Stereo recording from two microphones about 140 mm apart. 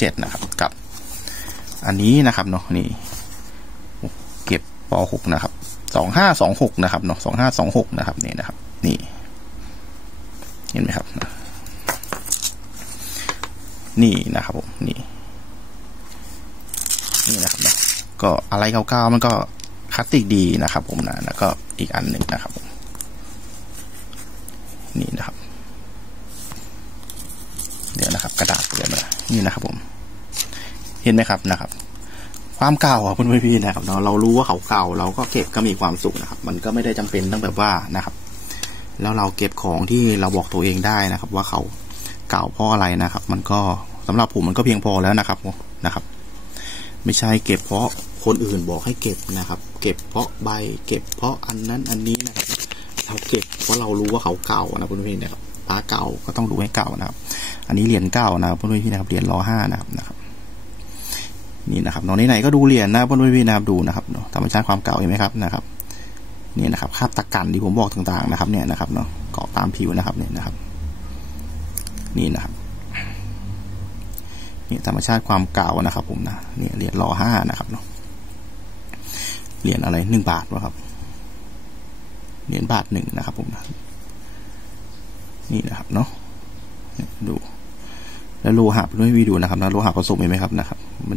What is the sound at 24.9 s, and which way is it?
Speech, 5° left (ahead or behind).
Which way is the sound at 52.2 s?
90° left.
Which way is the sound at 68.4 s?
20° left (ahead or behind).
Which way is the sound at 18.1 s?
10° left (ahead or behind).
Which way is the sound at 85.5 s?
20° left (ahead or behind).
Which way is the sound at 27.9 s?
Centre (ahead or behind).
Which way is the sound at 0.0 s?
Centre (ahead or behind).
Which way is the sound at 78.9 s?
20° left (ahead or behind).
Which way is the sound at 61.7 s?
20° left (ahead or behind).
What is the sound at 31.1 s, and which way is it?
Speech, centre (ahead or behind).